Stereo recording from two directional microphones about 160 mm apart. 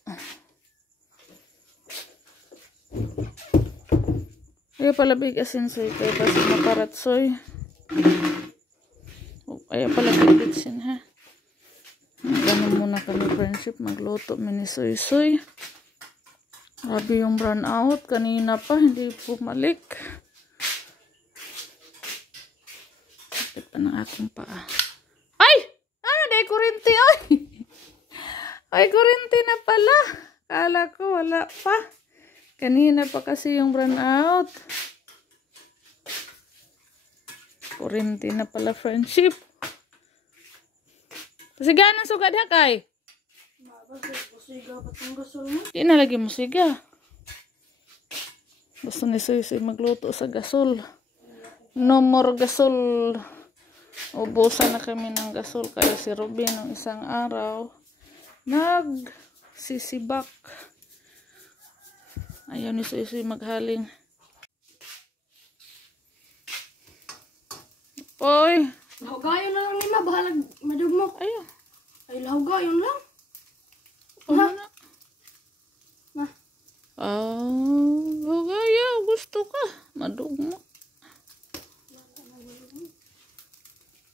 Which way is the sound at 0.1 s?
20° left (ahead or behind).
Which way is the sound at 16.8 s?
25° left (ahead or behind).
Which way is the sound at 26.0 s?
20° left (ahead or behind).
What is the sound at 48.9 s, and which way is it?
Speech, 40° left (ahead or behind).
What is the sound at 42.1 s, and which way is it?
Speech, 35° left (ahead or behind).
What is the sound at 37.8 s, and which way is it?
Speech, 10° left (ahead or behind).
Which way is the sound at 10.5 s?
5° right (ahead or behind).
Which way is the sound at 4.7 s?
25° left (ahead or behind).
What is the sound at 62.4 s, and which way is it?
Speech, 5° left (ahead or behind).